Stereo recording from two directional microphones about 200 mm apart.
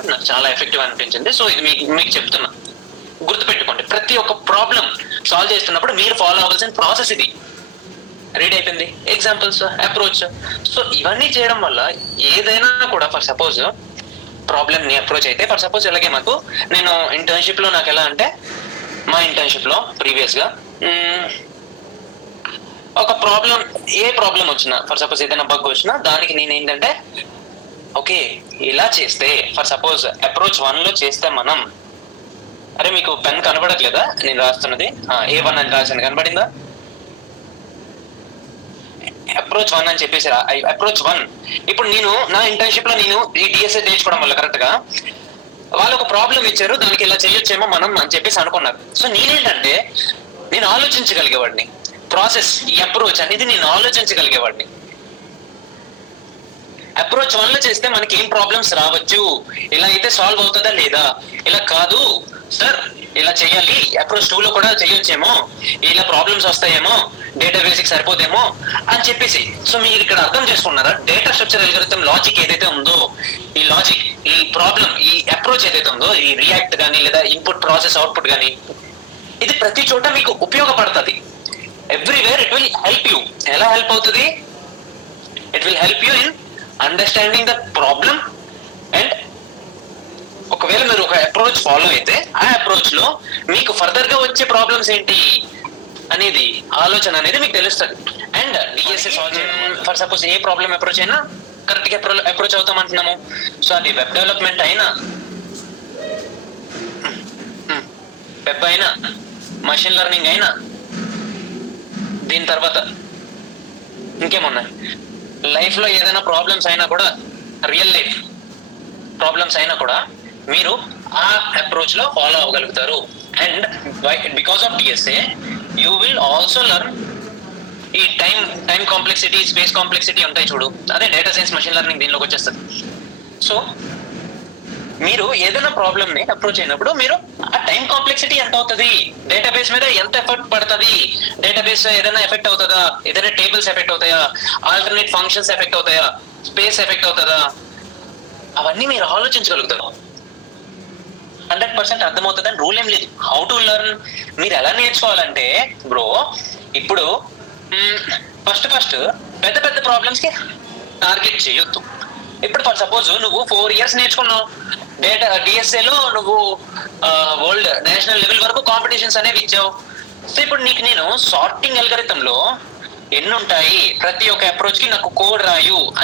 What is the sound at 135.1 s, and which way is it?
A man's voice, 60° right (ahead or behind).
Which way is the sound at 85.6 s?
55° right (ahead or behind).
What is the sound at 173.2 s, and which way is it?
A man's voice, 55° right (ahead or behind).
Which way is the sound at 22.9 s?
55° right (ahead or behind).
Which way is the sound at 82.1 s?
55° right (ahead or behind).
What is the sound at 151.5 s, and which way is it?
A man's voice, 55° right (ahead or behind).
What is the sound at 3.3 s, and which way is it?
Speech, 55° right (ahead or behind).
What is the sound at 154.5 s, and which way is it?
A man's voice, 60° right (ahead or behind).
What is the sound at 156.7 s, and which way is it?
A man's voice, 55° right (ahead or behind).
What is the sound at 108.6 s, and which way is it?
A man's voice, 60° right (ahead or behind).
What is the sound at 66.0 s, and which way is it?
A man's voice, 55° right (ahead or behind).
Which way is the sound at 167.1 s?
60° right (ahead or behind).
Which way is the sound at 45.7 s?
55° right (ahead or behind).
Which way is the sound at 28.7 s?
55° right (ahead or behind).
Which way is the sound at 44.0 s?
55° right (ahead or behind).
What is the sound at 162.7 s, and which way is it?
A man's voice, 60° right (ahead or behind).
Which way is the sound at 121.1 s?
55° right (ahead or behind).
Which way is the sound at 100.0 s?
60° right (ahead or behind).